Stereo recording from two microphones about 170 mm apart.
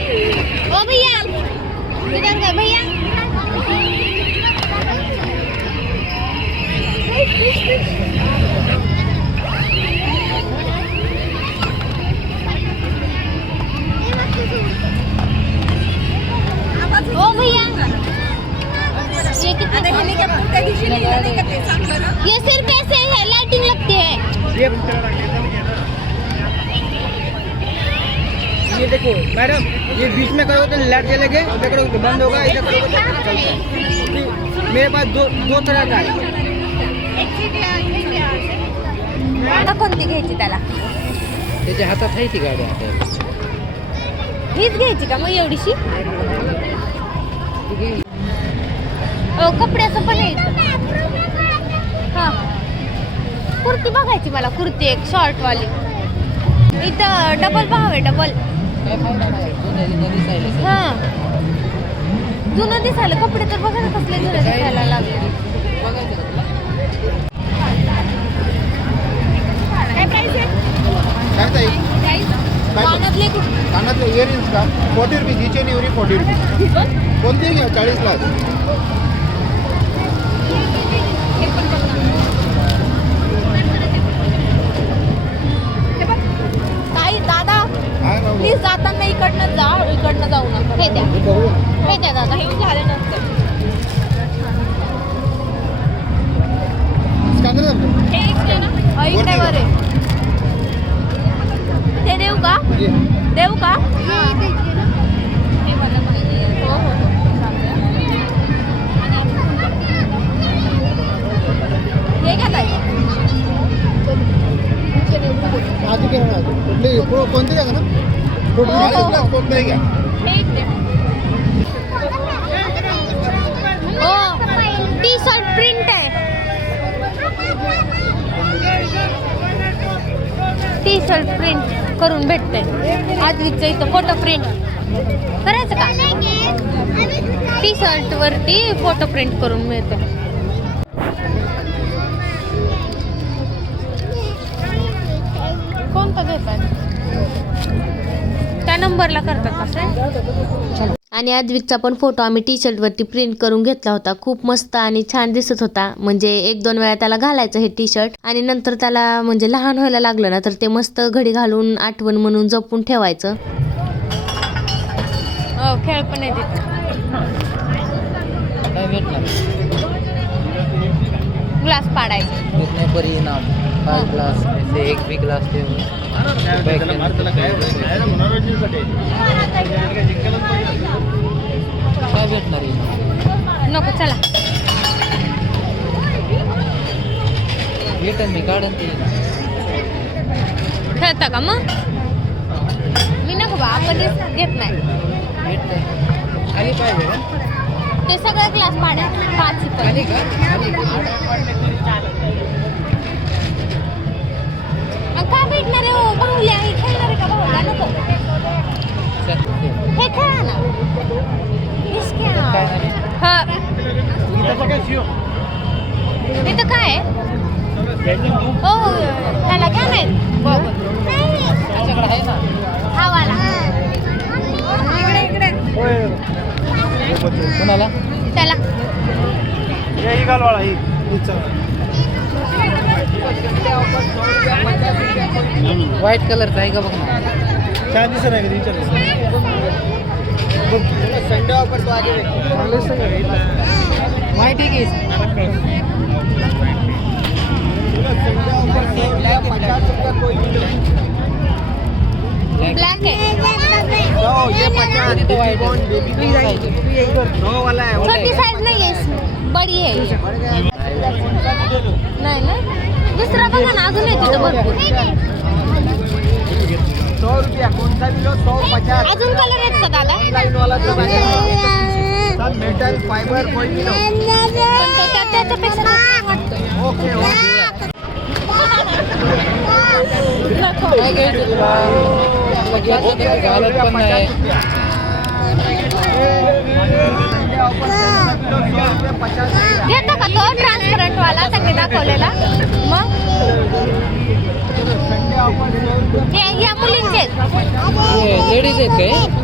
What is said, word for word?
ओ भैया इधर का भैया ओ भैया ये कितने ये सिर्फ ऐसे है लाइटिंग लगती है ये देखो मैडम ये बीच में करोगे तो लाइट जलेगी इधर करोगे तो बंद होगा इधर करोगे तो चलता है मेरे पास दो दो तरह का है आता कोणती घ्यायची त्याला त्याच्या हातात आहे ती गाडी आता हीच घ्यायची का मग एवढीशी ओ कपड्याचं पण आहे हा कुर्ती बघायची मला कुर्ती एक शॉर्ट वाली इथं डबल भाव आहे डबल हा जुनं दिसायला कपडे तर बघा ना कसले जुने दिसायला लागले काय प्राइस आहे काय ताई कानातले कानातले इयरिंग्स का forty rupees each and every forty rupees कोणते घ्या चाळीस ला प्लीज जाताना इकडनं जा इकडनं जाऊ नका हे द्या हे द्या दादा हे झाल्यानंतर इकडे वर आहे ते देऊ का देऊ का हो हो हे घ्या ताई आधी घ्या ना कुठले कोणते घ्या ना टी शर्ट प्रिंट आहे टी शर्ट प्रिंट करून भेटते आजवीचं इथं फोटो प्रिंट करायचं का टी शर्ट वरती फोटो प्रिंट करून मिळते कोणता घेतात त्या नंबरला करतात कसं आणि आद्विकचा पण फोटो आम्ही टी शर्ट वरती प्रिंट करून घेतला होता खूप मस्त आणि छान दिसत होता म्हणजे एक दोन वेळा त्याला घालायचं हे टी शर्ट आणि नंतर त्याला म्हणजे लहान व्हायला लागलं ना तर ते मस्त घडी घालून आठवण म्हणून जपून ठेवायचं हो खेळ पण आहे ग्लास पाडायचा परिणाम ग्लास एक बी ग्लास नको चला मी काढून खेळता का मग मी नको बा आपण घेत नाही ते सगळं ग्लास पाडा पाच काय भेटणार आहे हो बाहुल्या हे खेळणार आहे का बाहुल्या नको हे खेळा ना हा इथं काय हो ह्याला घ्या नाही हा वाला इकडे इकडे कोणाला त्याला ही घालवाला ही व्हाईट कलरचा आहे का बघ ना छान दिसत आहे संडे ऑफर तो आगे व्हाईट है की ब्लैक है नो ये पचास तो व्हाइट बेबी नो वाला है छोटी साइज नहीं है इसमें बड़ी है ये नहीं ना दूसरा बघा ना अजून येते भरपूर सौ रुपया कोणता किलो सौ पचास अजून कलर आहेत का दादा लाइन वाला सब मेटल फाइबर कोई भी लो पण तो त्या त्याच्यापेक्षा वाटतं ओके ओके नको काय घ्यायचं तुला आपल्या घालत पण नाही घेता का तो ट्रान्सपरंट वाला त्यांनी दाखवलेला मग हे या मुलींचे लेडीज आहेत काय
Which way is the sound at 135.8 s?
55° left (ahead or behind).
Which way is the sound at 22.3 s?
25° right (ahead or behind).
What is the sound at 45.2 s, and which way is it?
Speech, 30° left (ahead or behind).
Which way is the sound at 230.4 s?
10° right (ahead or behind).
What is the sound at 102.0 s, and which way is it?
Music, 5° left (ahead or behind).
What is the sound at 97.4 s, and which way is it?
Vehicle, 90° right.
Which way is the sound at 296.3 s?
10° right (ahead or behind).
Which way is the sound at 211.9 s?
15° left (ahead or behind).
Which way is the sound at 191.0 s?
Centre (ahead or behind).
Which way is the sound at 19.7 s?
50° right (ahead or behind).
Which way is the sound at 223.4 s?
Centre (ahead or behind).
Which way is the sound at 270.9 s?
5° left (ahead or behind).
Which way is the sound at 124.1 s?
20° left (ahead or behind).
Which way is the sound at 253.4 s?
45° left (ahead or behind).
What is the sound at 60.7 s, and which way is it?
Speech, 5° right (ahead or behind).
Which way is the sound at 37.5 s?
60° right (ahead or behind).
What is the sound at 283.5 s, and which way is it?
Speech, 40° left (ahead or behind).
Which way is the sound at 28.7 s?
70° right (ahead or behind).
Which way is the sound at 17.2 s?
35° right (ahead or behind).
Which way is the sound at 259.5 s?
30° right (ahead or behind).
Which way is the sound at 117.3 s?
40° right (ahead or behind).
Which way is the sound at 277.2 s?
20° left (ahead or behind).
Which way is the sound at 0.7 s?
40° right (ahead or behind).